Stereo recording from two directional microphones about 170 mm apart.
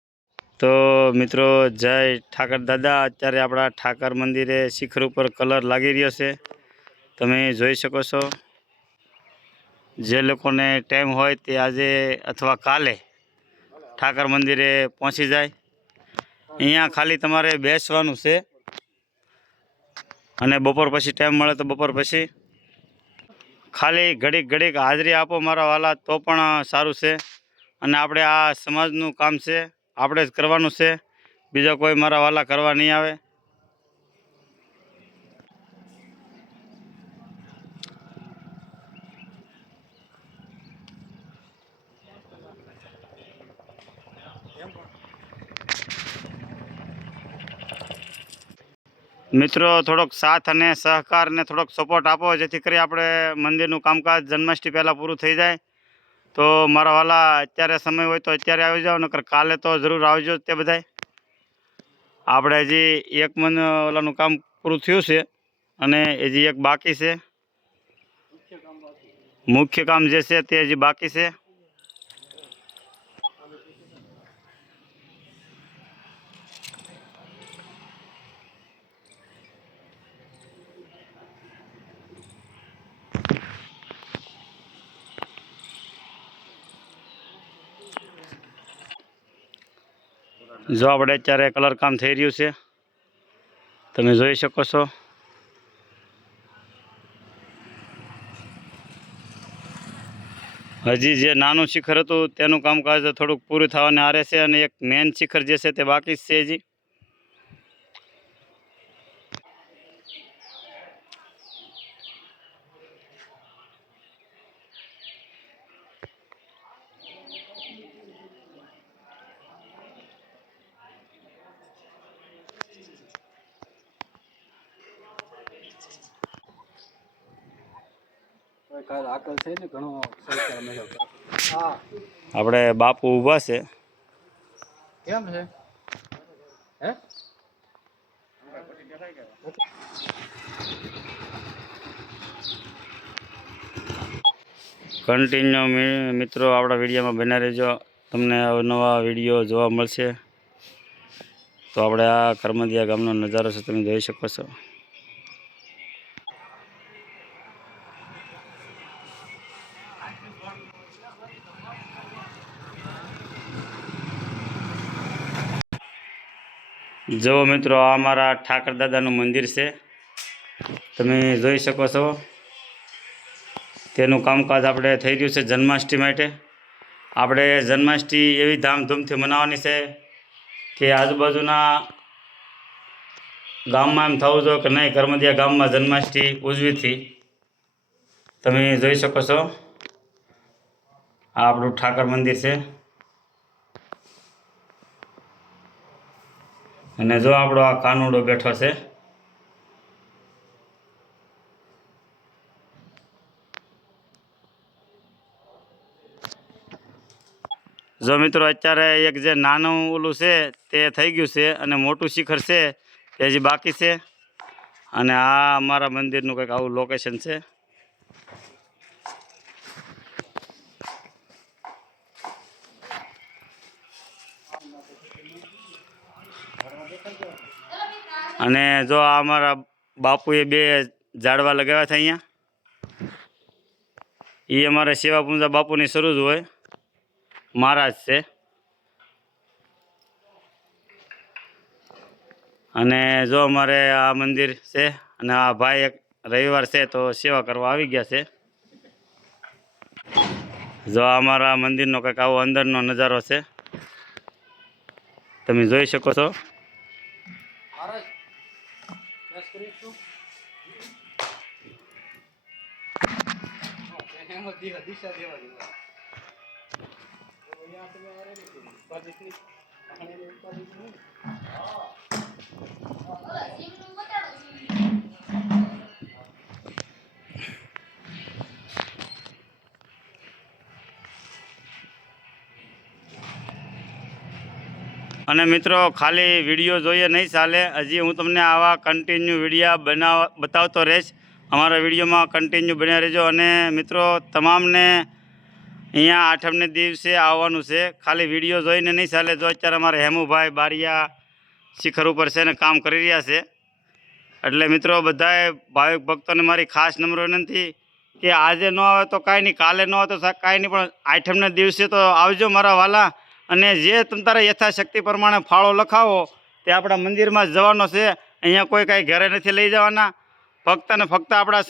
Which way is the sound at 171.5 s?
5° left (ahead or behind).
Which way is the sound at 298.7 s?
Centre (ahead or behind).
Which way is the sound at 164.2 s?
Centre (ahead or behind).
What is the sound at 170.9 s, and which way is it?
Speech, 10° right (ahead or behind).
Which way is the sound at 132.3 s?
5° left (ahead or behind).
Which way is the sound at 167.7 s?
5° right (ahead or behind).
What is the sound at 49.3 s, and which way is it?
Speech, 5° left (ahead or behind).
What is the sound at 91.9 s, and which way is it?
Speech, 5° left (ahead or behind).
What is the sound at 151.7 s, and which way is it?
Speech, 10° left (ahead or behind).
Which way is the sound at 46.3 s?
65° left (ahead or behind).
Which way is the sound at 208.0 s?
10° left (ahead or behind).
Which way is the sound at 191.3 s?
10° left (ahead or behind).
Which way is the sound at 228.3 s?
5° left (ahead or behind).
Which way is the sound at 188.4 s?
10° left (ahead or behind).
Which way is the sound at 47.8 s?
45° left (ahead or behind).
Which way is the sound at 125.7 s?
50° left (ahead or behind).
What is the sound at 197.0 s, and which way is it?
Speech, 10° left (ahead or behind).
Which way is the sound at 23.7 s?
5° left (ahead or behind).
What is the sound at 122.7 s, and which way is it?
Bird, 50° left (ahead or behind).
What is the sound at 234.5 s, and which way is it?
Speech, centre (ahead or behind).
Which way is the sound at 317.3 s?
Centre (ahead or behind).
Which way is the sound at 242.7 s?
5° left (ahead or behind).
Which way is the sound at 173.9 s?
5° right (ahead or behind).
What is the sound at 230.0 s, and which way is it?
Speech, 10° left (ahead or behind).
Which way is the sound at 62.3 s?
Centre (ahead or behind).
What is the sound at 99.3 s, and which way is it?
Vehicle, 60° right (ahead or behind).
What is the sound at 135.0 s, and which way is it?
A man's voice, 70° left (ahead or behind).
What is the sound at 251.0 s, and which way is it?
Speech, centre (ahead or behind).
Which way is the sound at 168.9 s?
10° right (ahead or behind).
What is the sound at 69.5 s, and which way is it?
A man's voice, 10° left (ahead or behind).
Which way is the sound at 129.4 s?
25° left (ahead or behind).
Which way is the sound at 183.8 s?
5° left (ahead or behind).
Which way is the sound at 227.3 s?
20° left (ahead or behind).